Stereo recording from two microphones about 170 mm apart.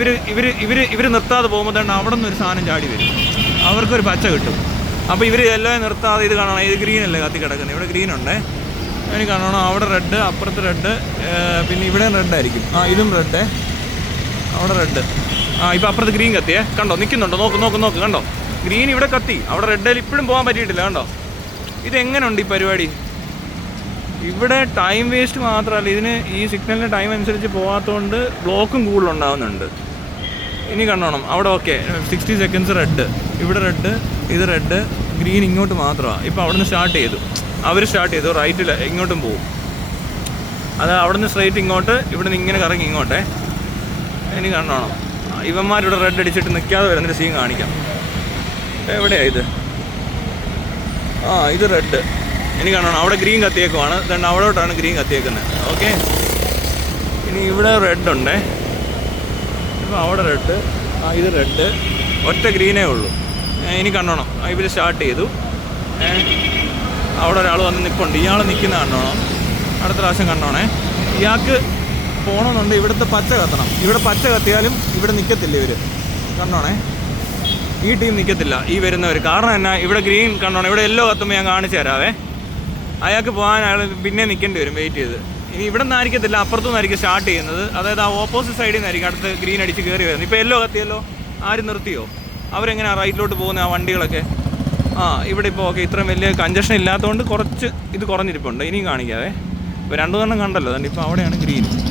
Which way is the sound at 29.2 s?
10° right (ahead or behind).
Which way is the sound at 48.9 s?
10° right (ahead or behind).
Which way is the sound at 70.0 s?
5° left (ahead or behind).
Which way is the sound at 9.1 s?
Centre (ahead or behind).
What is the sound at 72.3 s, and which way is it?
Speech, 20° left (ahead or behind).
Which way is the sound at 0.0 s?
Centre (ahead or behind).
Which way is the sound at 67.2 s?
Centre (ahead or behind).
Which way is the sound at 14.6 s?
20° left (ahead or behind).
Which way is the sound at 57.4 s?
25° right (ahead or behind).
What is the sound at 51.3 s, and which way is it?
Speech, 20° left (ahead or behind).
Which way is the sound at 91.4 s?
5° left (ahead or behind).